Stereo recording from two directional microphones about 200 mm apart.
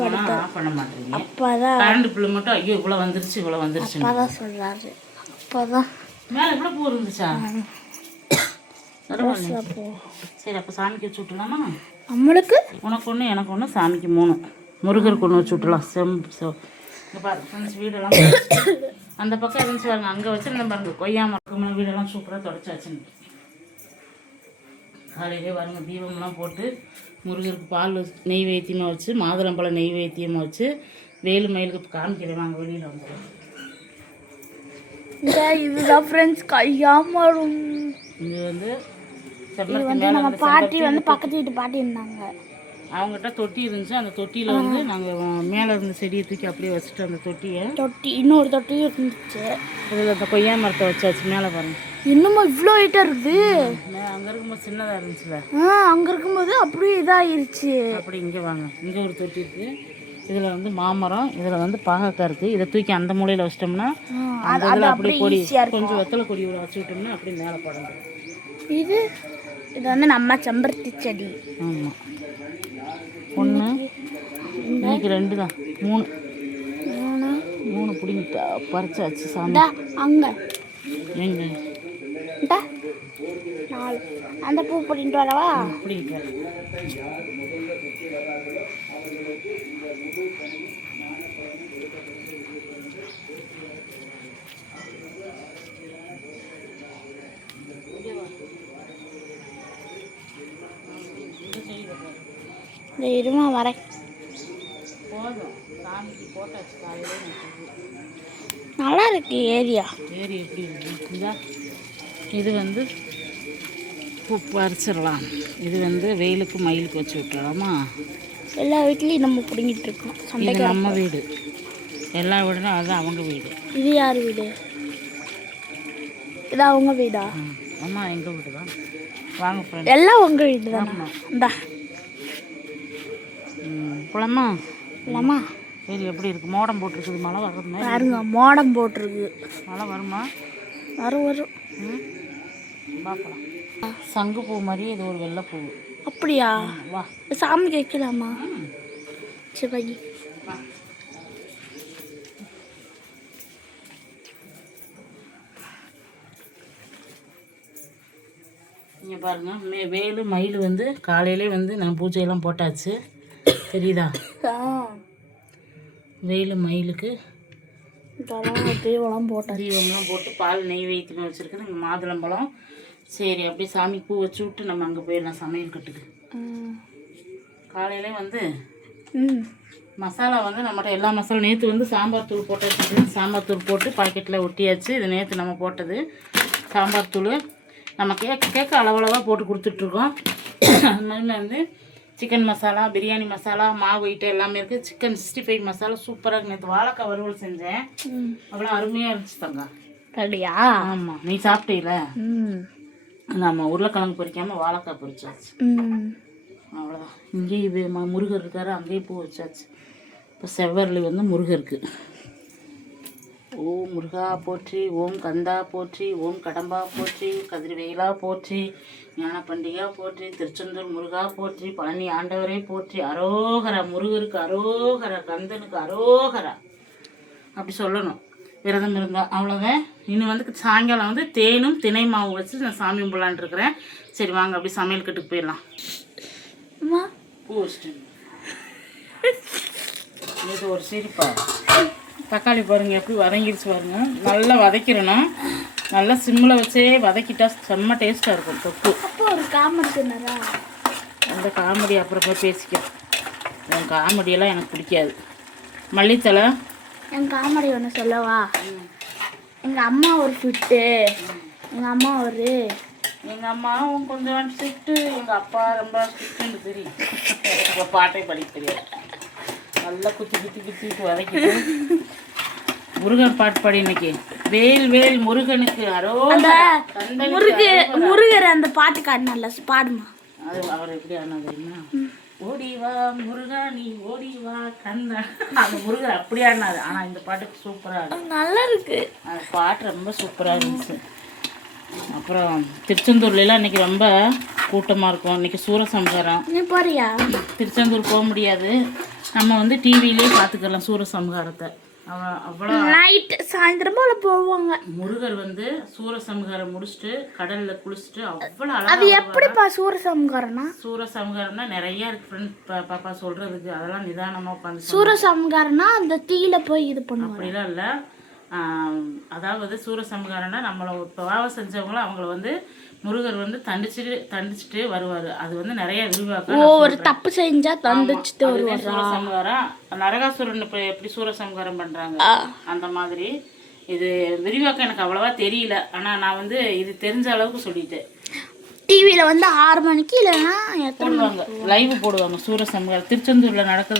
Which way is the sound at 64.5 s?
10° right (ahead or behind).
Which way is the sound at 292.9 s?
40° left (ahead or behind).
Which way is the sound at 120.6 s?
45° right (ahead or behind).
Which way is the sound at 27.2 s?
55° right (ahead or behind).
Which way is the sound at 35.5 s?
15° right (ahead or behind).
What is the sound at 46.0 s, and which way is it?
Speech, 45° left (ahead or behind).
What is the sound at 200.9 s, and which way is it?
Speech, 10° left (ahead or behind).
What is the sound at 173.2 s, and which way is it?
Speech, 60° right (ahead or behind).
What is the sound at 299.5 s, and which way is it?
Dishes, 55° left (ahead or behind).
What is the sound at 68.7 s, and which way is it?
A child's voice, 15° right (ahead or behind).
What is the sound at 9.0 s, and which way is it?
A woman's voice, 10° left (ahead or behind).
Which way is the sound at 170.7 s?
60° right (ahead or behind).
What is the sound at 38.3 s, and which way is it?
A woman's voice, 25° left (ahead or behind).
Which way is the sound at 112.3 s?
55° right (ahead or behind).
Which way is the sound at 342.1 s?
45° left (ahead or behind).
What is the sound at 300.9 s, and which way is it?
Speech, 30° left (ahead or behind).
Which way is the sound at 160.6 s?
60° right (ahead or behind).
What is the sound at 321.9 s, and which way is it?
A woman's voice, centre (ahead or behind).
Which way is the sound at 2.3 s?
10° right (ahead or behind).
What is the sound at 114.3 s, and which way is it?
Speech, 55° right (ahead or behind).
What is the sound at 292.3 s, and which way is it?
Speech, 50° left (ahead or behind).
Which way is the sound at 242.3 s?
50° left (ahead or behind).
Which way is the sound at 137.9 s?
5° right (ahead or behind).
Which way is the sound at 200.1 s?
10° right (ahead or behind).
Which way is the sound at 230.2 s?
5° right (ahead or behind).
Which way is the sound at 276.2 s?
10° left (ahead or behind).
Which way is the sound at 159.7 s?
60° right (ahead or behind).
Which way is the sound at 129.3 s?
5° left (ahead or behind).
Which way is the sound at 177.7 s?
35° right (ahead or behind).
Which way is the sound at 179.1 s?
5° left (ahead or behind).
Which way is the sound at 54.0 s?
20° left (ahead or behind).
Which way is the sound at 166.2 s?
50° right (ahead or behind).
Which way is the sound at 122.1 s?
40° right (ahead or behind).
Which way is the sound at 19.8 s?
5° left (ahead or behind).